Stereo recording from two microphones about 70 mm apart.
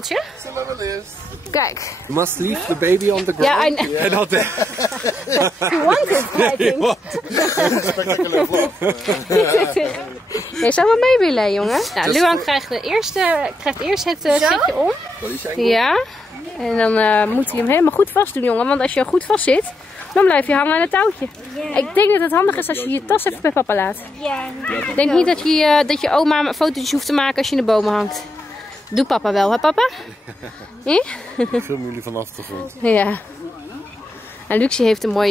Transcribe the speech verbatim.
Some of it is. Greg. You must leave the baby on the ground. Yeah, I know. Yeah, not there. He wanted, I think. Spectaculair vlog. Deze zijn allemaal mee willen, jongen. Nou, Luan krijgt, de eerste, krijgt eerst het uh, setje om. Ja. En dan uh, moet hij hem helemaal goed vast doen, jongen. Want als je hem goed vast zit, dan blijf je hangen aan het touwtje. Ja. Ik denk dat het handig is als je je tas even bij papa laat. Ja. Ik denk niet dat je, uh, dat je oma een fotootje hoeft te maken als je in de bomen hangt. Doe papa wel, hè papa? Ja? Filmen jullie vanaf de grond. Ja. En Luxie heeft een mooie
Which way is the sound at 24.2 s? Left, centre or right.
Centre.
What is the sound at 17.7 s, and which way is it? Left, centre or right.
Speech, left.